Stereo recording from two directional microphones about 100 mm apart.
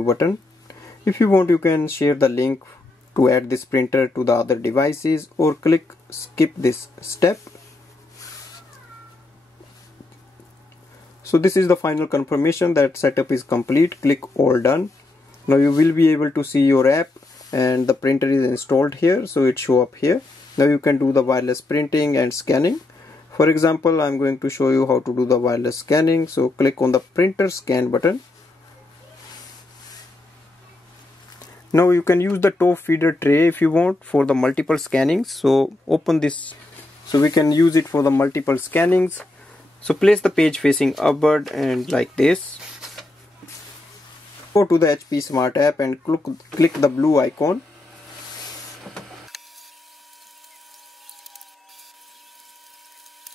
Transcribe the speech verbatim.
button. If you want, you can share the link to add this printer to the other devices, or click skip this step. So this is the final confirmation that setup is complete. Click all done. Now you will be able to see your app, and the printer is installed here, so it show up here. Now you can do the wireless printing and scanning. For example, I'm going to show you how to do the wireless scanning. So click on the printer scan button. Now you can use the top feeder tray if you want for the multiple scannings. So open this, so we can use it for the multiple scannings. So place the page facing upward and like this. Go to the H P Smart app and click, click the blue icon.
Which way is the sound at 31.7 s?
30° left (ahead or behind).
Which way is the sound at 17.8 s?
30° left (ahead or behind).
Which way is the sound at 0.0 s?
30° left (ahead or behind).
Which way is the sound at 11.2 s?
30° left (ahead or behind).